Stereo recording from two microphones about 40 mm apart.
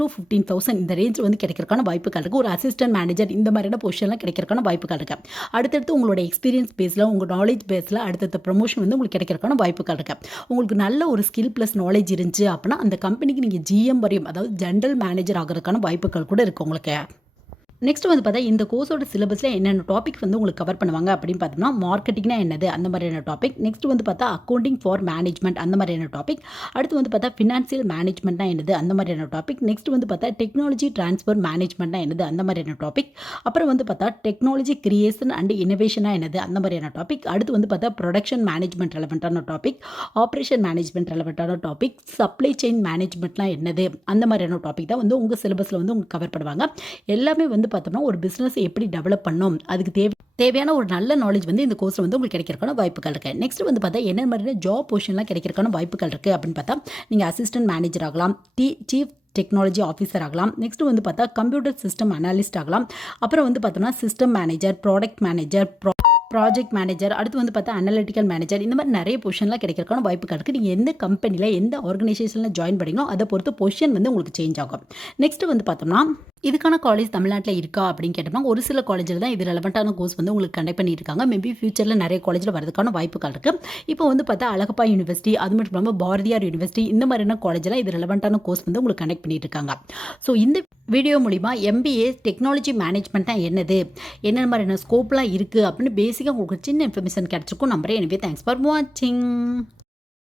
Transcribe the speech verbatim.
To fifteen thousand இந்த range வந்து கிடைக்கிறதுக்கான வாய்ப்புகள் இருக்குது. ஒரு அசிஸ்டன்ட் மேனேஜர் இந்த மாதிரியான பொசிஷன்லாம் கிடைக்கிறதுக்கான வாய்ப்புகள் இருக்குது. அடுத்தடுத்து உங்களோட எக்ஸ்பீரியன்ஸ் பேஸில் உங்கள் நாலேஜ் பேஸில் அடுத்தடுத்த ப்ரொமோஷன் வந்து உங்களுக்கு கிடைக்கிறதுக்கான வாய்ப்புகள் இருக்குது. உங்களுக்கு நல்ல ஒரு ஸ்கில் ப்ளஸ் நாலேஜ் இருந்துச்சு அப்படின்னா அந்த கம்பெனிக்கு நீங்கள் ஜிஎம் வரையும் அதாவது ஜென்ரல் மேனேஜர் ஆகிறதுக்கான வாய்ப்புகள் கூட இருக்குது உங்களுக்கு. நெக்ஸ்ட் வந்து பார்த்தா இந்த கோர்ஸோட சிலபஸில் என்னென்ன டாபிக் வந்து உங்களுக்கு கவர் பண்ணுவாங்க அப்படின்னு பார்த்தோம்னா மார்க்கெட்டிங்னா என்னது அந்த மாதிரியான டாபிக். நெக்ஸ்ட் வந்து பார்த்தா அக்கௌண்டிங் ஃபார் மேனேஜ்மெண்ட் அந்த மாதிரியான டாபிக். அடுத்து வந்து பார்த்தா ஃபினான்சியல் மேனேஜ்மெண்ட்னா என்னது அந்த மாதிரியான டாபிக். நெக்ஸ்ட் வந்து பார்த்தா டெக்னாலஜி ட்ரான்ஸ்ஃபர் மேனேஜ்மெண்ட்னா என்னது அந்த மாதிரியான டாபிக். அப்புறம் வந்து பார்த்தா டெக்னாலஜி கிரியேஷன் அண்ட் இனோவேஷனாக என்னது அந்த மாதிரியான டாபிக். அடுத்து வந்து பார்த்தா production management ரெலவெண்ட்டான topic, operation management ரெலவெண்ட்டான topic, supply chain மேனேஜ்மெண்ட்லாம் என்னது அந்த மாதிரியான டாபிக் தான் வந்து உங்கள் சிலபஸில் வந்து உங்களுக்கு கவர் பண்ணுவாங்க. எல்லாமே வந்து பார்த்தோம்னா ஒரு பிஸ்னஸ் எப்படி டெவலப் பண்ணணும் அதுக்கு தேவை தேவையான ஒரு நல்ல நாலேஜ் வந்து இந்த கோர்ஸில் வந்து உங்களுக்கு கிடைக்கிறக்கான வாய்ப்புகள் இருக்குது. நெக்ஸ்ட் வந்து பார்த்தா என்ன மாதிரியான ஜாப் பொசிஷன்லாம் கிடைக்கிறக்கான வாய்ப்புகள் இருக்குது அப்படின்னு பார்த்தா நீங்கள் அசிஸ்டன்ட் மேனேஜர் ஆகலாம், டி சீஃப் டெக்னாலஜி ஆஃபீஸர் ஆகலாம். நெக்ஸ்ட் வந்து பார்த்தா கம்ப்யூட்டர் சிஸ்டம் அனாலிஸ்ட் ஆகலாம். அப்புறம் வந்து பார்த்தோம்னா சிஸ்டம் மேனேஜர், ப்ராடக்ட் மேனேஜர், ப்ரா ப்ராஜெக்ட் மேனேஜர், அடுத்து வந்து பார்த்தா அனலிட்டிக்கல் மேனேஜர், இந்த மாதிரி நிறைய பொசிஷன்லாம் கிடைக்கிறதுக்கான வாய்ப்புகள் இருக்குது. நீங்கள் எந்த கம்பெனியில் எந்த ஆர்கனைசேஷனில் ஜாயின் பண்ணிங்களோ அதை பொறுத்து பொசிஷன் வந்து உங்களுக்கு சேஞ்ச் ஆகும். நெக்ஸ்ட் வந்து பார்த்தோம்னா இதுக்கான காலேஜ் தமிழ்நாட்டில் இருக்கா அப்படின்னு கேட்டோம்னா ஒரு சில காலேஜில் தான் இது ரெலவெண்ட்டான கோர்ஸ் வந்து உங்களுக்கு கண்டக்ட் பண்ணியிருக்காங்க. மேபி ஃபியூச்சரில் நிறைய காலேஜில் வரதுக்கான வாய்ப்புகள் இருக்குது. இப்போ வந்து பார்த்தா அழகப்பா யூனிவர்சிட்டி, அது மட்டும் இல்லாமல் பாரதியார் யூனிவர்சிட்டி, இந்த மாதிரியான காலேஜில் இது ரெலவெண்ட்டான கோர்ஸ் வந்து உங்களுக்கு கண்டக்ட் பண்ணிட்டு இருக்காங்க. ஸோ இந்த வீடியோ மூலிமா எம்பிஏ டெக்னாலஜி மேனேஜ்மெண்ட் தான் என்னது, என்ன மாதிரியான ஸ்கோப்லாம் இருக்குது அப்படின்னு பேசிக்காக உங்களுக்கு சின்ன இன்ஃபர்மேஷன் கிடச்சிருக்கும் நம்புறேன். எனவே தேங்க்ஸ் ஃபார் வாட்சிங்.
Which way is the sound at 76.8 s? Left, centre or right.
Right.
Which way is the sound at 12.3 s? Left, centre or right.
Centre.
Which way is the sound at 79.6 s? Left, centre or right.
Centre.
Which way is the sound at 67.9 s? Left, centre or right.
Centre.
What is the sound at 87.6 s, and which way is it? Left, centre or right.
Speech, left.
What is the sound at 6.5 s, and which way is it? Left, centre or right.
A woman's voice, centre.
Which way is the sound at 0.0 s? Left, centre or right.
Left.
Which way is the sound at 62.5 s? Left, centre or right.
Left.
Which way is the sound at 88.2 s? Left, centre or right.
Centre.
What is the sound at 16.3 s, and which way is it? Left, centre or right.
A woman's voice, centre.